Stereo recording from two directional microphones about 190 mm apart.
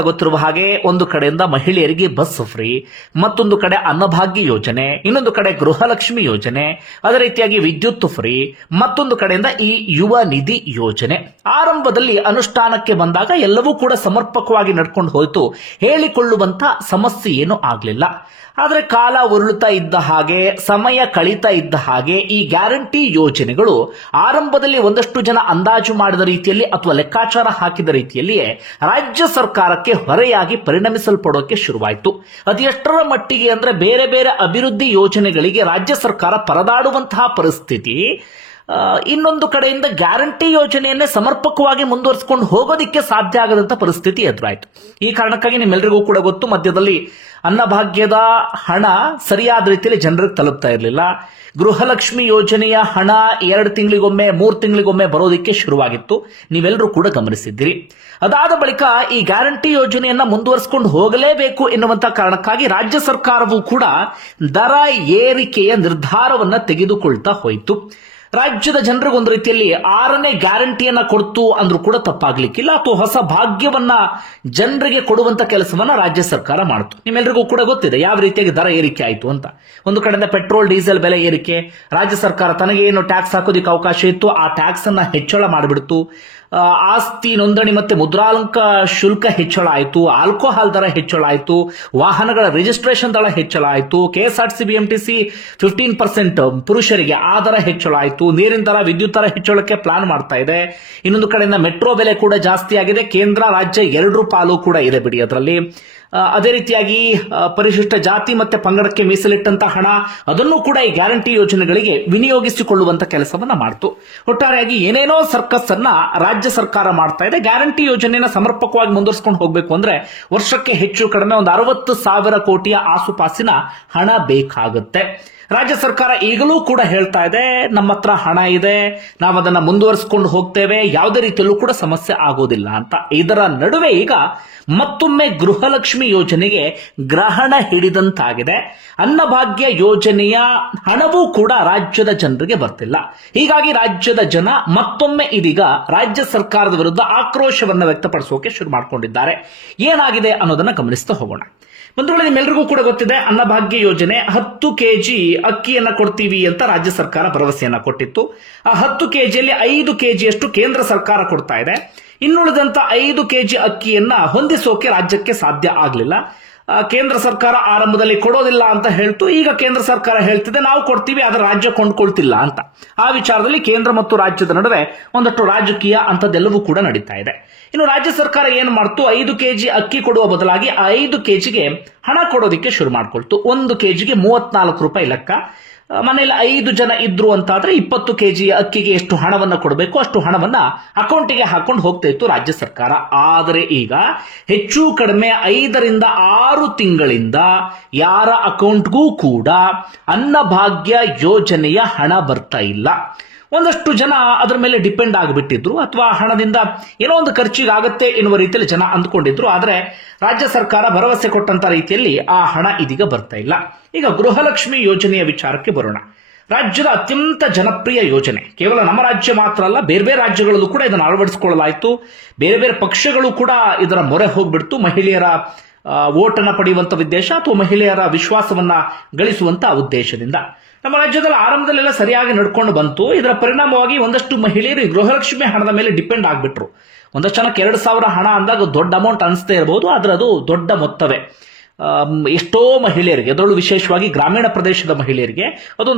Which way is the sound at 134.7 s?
25° right (ahead or behind).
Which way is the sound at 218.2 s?
35° right (ahead or behind).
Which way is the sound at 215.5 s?
35° right (ahead or behind).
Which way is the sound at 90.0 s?
30° right (ahead or behind).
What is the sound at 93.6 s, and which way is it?
Speech, 30° right (ahead or behind).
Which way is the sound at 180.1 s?
30° right (ahead or behind).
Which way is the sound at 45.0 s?
15° right (ahead or behind).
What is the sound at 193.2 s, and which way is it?
Speech, 35° right (ahead or behind).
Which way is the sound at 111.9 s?
20° right (ahead or behind).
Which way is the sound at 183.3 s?
25° right (ahead or behind).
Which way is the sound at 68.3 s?
25° right (ahead or behind).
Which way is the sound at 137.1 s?
15° right (ahead or behind).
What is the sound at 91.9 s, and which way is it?
A man's voice, 20° right (ahead or behind).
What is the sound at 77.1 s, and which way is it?
A man's voice, 25° right (ahead or behind).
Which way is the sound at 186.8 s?
25° right (ahead or behind).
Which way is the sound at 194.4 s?
40° right (ahead or behind).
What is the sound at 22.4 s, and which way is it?
A man's voice, 20° right (ahead or behind).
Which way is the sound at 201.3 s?
25° right (ahead or behind).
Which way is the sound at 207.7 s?
25° right (ahead or behind).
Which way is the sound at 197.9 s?
25° right (ahead or behind).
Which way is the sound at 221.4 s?
30° right (ahead or behind).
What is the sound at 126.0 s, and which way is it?
A woman's voice, 30° right (ahead or behind).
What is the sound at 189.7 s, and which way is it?
A man's voice, 20° right (ahead or behind).